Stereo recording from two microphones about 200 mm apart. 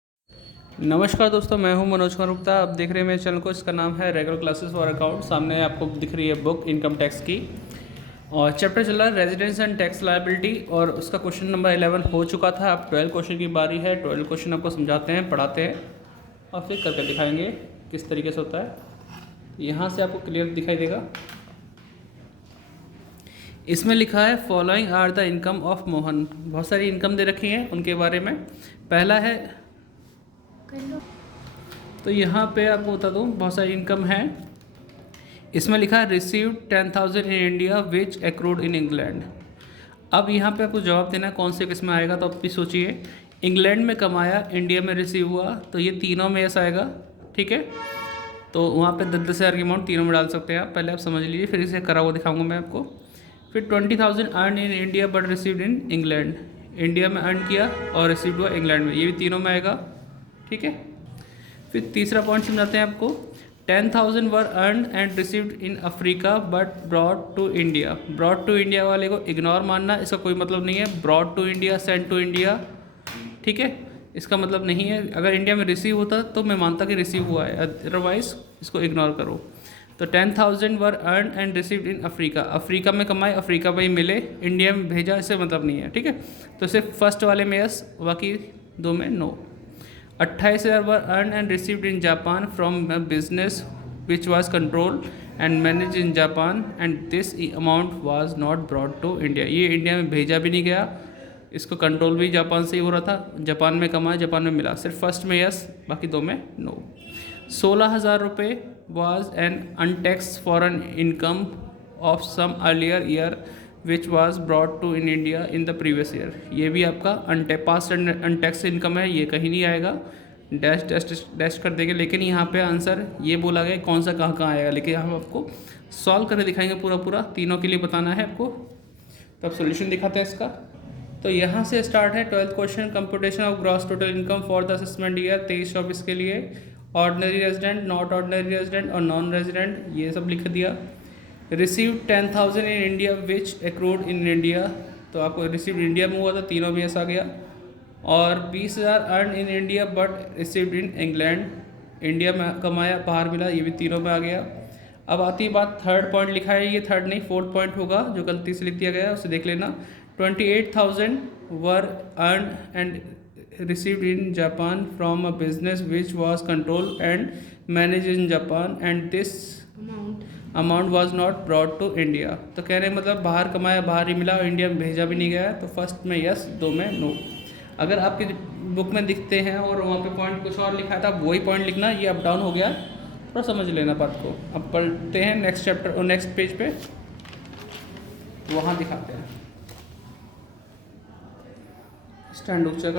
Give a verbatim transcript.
नमस्कार दोस्तों, मैं हूं मनोज कुमार गुप्ता। आप देख रहे हैं मेरे चैनल को। इसका नाम है रेगुलर क्लासेस फॉर अकाउंट। सामने आपको दिख रही है बुक इनकम टैक्स की, और चैप्टर चल रहा है रेजिडेंस एंड टैक्स लायबिलिटी, और उसका क्वेश्चन नंबर इलेवन हो चुका था। अब ट्वेल्व क्वेश्चन की बारी है। ट्वेल्व क्वेश्चन आपको समझाते हैं, पढ़ाते हैं और फिर करके दिखाएंगे किस तरीके से होता है। यहाँ से आपको क्लियर दिखाई देगा। इसमें लिखा है following are the income of Mohan. बहुत सारी इनकम दे रखी हैं, उनके बारे में पहला है, तो यहाँ पे आपको बता दूँ बहुत सारी इनकम है। इसमें लिखा है received ten thousand in India which accrued in England. अब यहाँ पे आपको जवाब देना है कौन से किस में आएगा। तो आप भी सोचिए, इंग्लैंड में कमाया, इंडिया में रिसीव हुआ, तो ये तीनों में ऐसा आएगा, ठीक है। तो वहाँ पे दस दस हज़ार की अमाउंट तीनों में डाल सकते हैं आप। पहले आप समझ लीजिए, फिर इसे करा हुआ दिखाऊंगा मैं आपको। फिर twenty thousand earn in India but received in England. India में अर्न किया और रिसीव हुआ इंग्लैंड में, ये भी तीनों में आएगा, ठीक है। फिर तीसरा पॉइंट समझाते हैं आपको। Ten thousand were earn and received in Africa but brought to India. Brought to India वाले को इग्नोर मानना, इसका कोई मतलब नहीं है। Brought to India, send to India, ठीक है, इसका मतलब नहीं है। अगर इंडिया में रिसीव होता तो मैं मानता कि रिसीव हुआ है, अदरवाइज इसको इग्नोर करो। तो ten thousand were earn and received in Africa. Africa में कमाए, अफ्रीका में ही मिले, इंडिया में भेजा, इससे मतलब नहीं है, ठीक है। तो सिर्फ फर्स्ट वाले में यस, बाकी दो में नो। अट्ठाईस हज़ार वर earn and received in Japan from business which was control and manage in Japan and this amount was not brought to India. ये इंडिया में भेजा भी नहीं गया, इसको कंट्रोल भी जापान से ही हो रहा था। जापान में कमाया, जापान में मिला। सिर्फ फर्स्ट में यस, बाकी दो में नो। सोलह हज़ार रुपये was an untaxed foreign income of some earlier year which was brought to in India in the previous year. ये भी आपका अनटै पास्ट अनटैक्स इनकम है, ये कहीं नहीं आएगा, डैश डैश डैश कर देंगे। लेकिन यहाँ पे आंसर ये बोला गया कौन सा कहाँ कहाँ आएगा, लेकिन हम आपको सॉल्व करके दिखाएंगे पूरा पूरा, तीनों के लिए बताना है आपको। तो अब सोल्यूशन दिखाते हैं इसका। तो यहाँ से स्टार्ट है twelfth question. Computation of gross total income for the assessment year तेईस चौबीस के लिए। Ordinary resident, not ordinary resident और नॉन रेजिडेंट, ये सब लिख दिया। Receive ten thousand in India which accrued in India, तो आपको रिसीव इंडिया में हुआ था, तीनों में ऐसा आ गया। और बीस हज़ार earn in India but received in England. India में कमाया, बाहर मिला, ये भी तीनों में आ गया। अब आती है बात, थर्ड पॉइंट लिखा है, ये थर्ड नहीं फोर्थ पॉइंट होगा, जो गलती से लिख दिया गया है उसे देख लेना। Twenty eight thousand were earn and received in Japan from a business which was controlled and managed in Japan and this amount amount was not brought to India। तो कह रहे हैं मतलब बाहर कमाया, बाहर ही मिला, और इंडिया में भेजा भी नहीं गया। तो फर्स्ट में यस, दो में नो। अगर आपकी बुक में दिखते हैं और वहाँ पे पॉइंट कुछ और लिखा था, वही पॉइंट लिखना। ये अप डाउन हो गया, थोड़ा समझ लेना बात को। अब पढ़ते हैं नेक्स्ट चैप्टर और नेक्स्ट पेज पे, वहाँ दिखाते हैं। स्टैंड ऊंचा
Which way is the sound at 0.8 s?
30° left (ahead or behind).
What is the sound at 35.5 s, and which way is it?
Speech, 60° left (ahead or behind).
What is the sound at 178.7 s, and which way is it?
Speech, 45° left (ahead or behind).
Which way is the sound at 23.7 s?
60° left (ahead or behind).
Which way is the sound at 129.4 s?
40° left (ahead or behind).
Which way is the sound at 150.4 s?
40° left (ahead or behind).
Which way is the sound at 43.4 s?
60° left (ahead or behind).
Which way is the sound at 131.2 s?
40° left (ahead or behind).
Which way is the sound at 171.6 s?
45° left (ahead or behind).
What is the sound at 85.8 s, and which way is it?
A man's voice, 55° left (ahead or behind).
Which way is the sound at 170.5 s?
45° left (ahead or behind).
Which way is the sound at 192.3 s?
20° left (ahead or behind).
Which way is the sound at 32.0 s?
55° left (ahead or behind).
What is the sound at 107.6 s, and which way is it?
Speech, 55° left (ahead or behind).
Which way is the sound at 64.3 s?
60° left (ahead or behind).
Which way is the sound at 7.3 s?
45° left (ahead or behind).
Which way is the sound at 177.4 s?
45° left (ahead or behind).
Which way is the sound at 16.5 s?
25° left (ahead or behind).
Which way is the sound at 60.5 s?
45° left (ahead or behind).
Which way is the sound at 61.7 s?
60° left (ahead or behind).